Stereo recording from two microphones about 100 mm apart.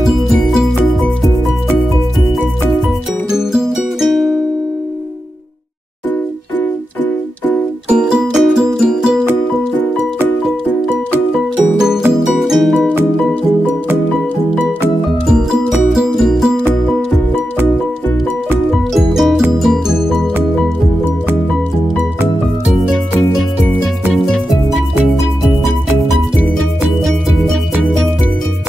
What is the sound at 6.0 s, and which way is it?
Music, 15° left (ahead or behind).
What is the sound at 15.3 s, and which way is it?
Music, 5° right (ahead or behind).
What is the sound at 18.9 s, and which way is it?
Music, centre (ahead or behind).